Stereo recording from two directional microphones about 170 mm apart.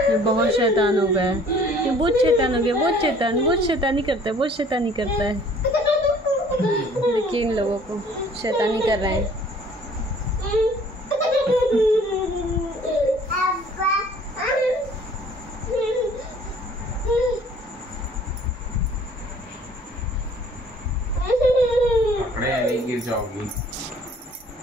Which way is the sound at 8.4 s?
25° right (ahead or behind).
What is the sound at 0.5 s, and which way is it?
A woman's voice, 30° right (ahead or behind).